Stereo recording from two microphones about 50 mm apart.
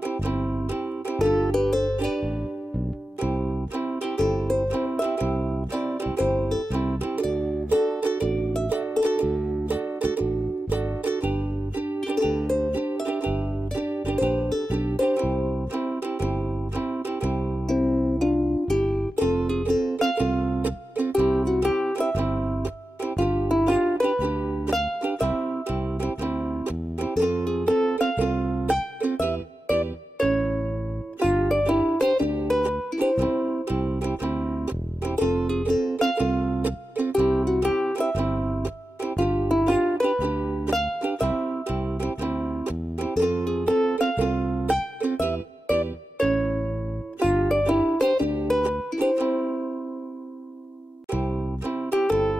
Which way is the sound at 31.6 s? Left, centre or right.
Right.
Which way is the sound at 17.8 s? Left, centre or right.
Centre.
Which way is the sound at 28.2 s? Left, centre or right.
Right.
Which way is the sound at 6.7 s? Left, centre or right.
Right.